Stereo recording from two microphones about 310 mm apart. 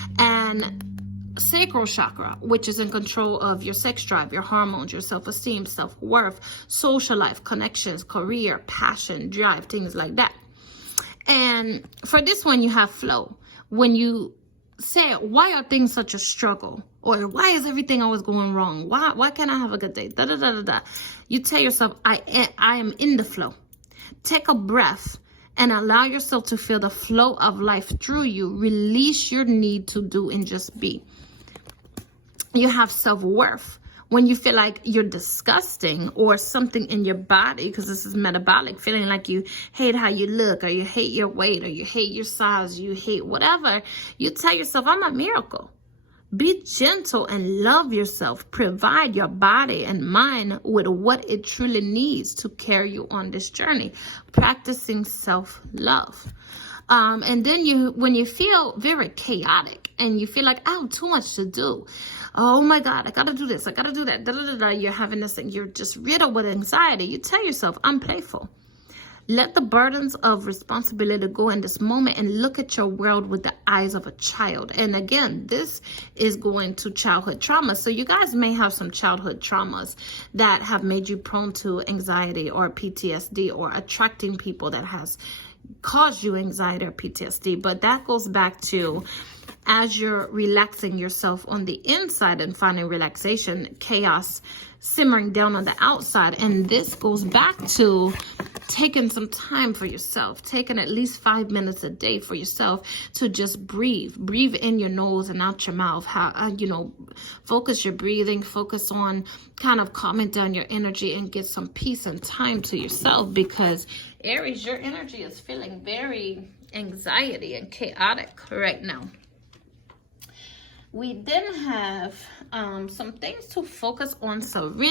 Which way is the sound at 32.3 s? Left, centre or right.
Centre.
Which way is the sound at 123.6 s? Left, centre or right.
Centre.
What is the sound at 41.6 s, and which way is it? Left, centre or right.
A woman's voice, centre.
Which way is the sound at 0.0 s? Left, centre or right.
Centre.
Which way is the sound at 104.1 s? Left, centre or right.
Centre.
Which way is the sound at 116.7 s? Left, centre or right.
Centre.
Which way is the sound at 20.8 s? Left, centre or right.
Centre.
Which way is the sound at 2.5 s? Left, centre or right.
Centre.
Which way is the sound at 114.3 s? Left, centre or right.
Centre.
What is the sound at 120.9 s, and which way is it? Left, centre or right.
Speech, left.